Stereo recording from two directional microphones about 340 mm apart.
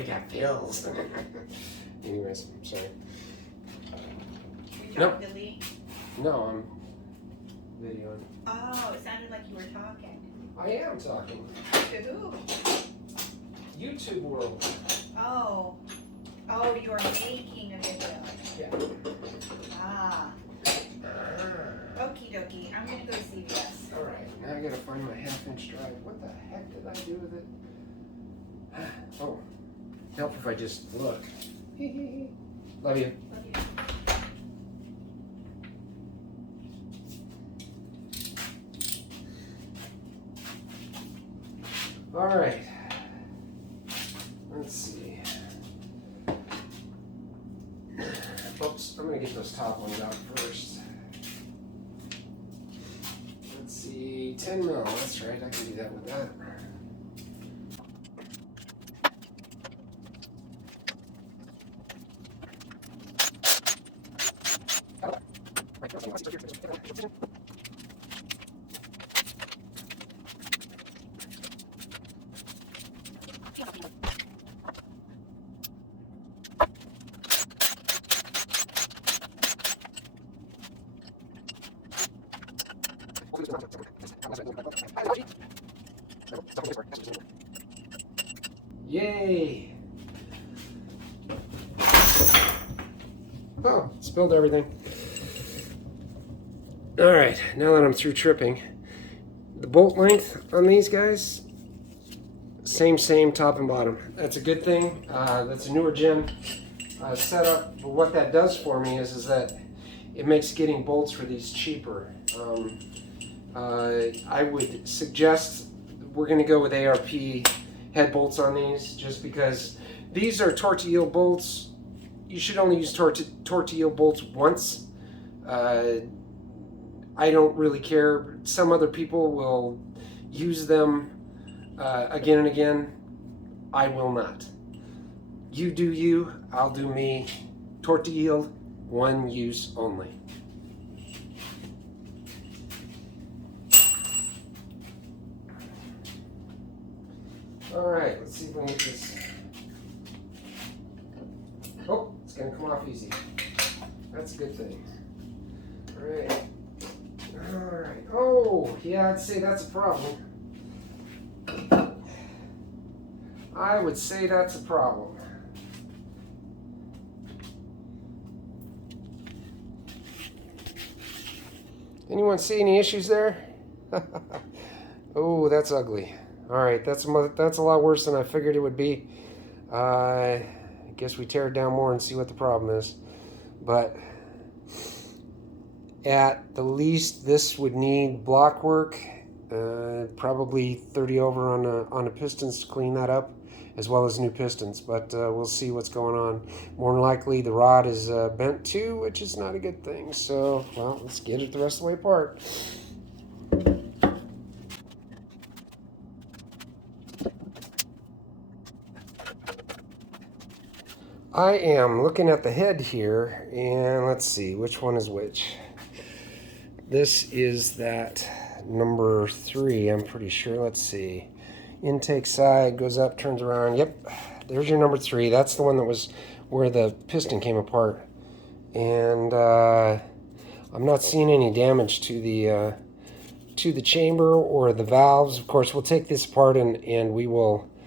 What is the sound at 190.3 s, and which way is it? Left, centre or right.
Speech, centre.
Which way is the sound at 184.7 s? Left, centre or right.
Centre.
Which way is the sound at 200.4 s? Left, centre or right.
Right.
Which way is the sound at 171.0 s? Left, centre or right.
Right.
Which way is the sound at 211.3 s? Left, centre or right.
Centre.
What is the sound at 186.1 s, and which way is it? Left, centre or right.
Speech, centre.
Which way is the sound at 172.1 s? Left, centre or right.
Centre.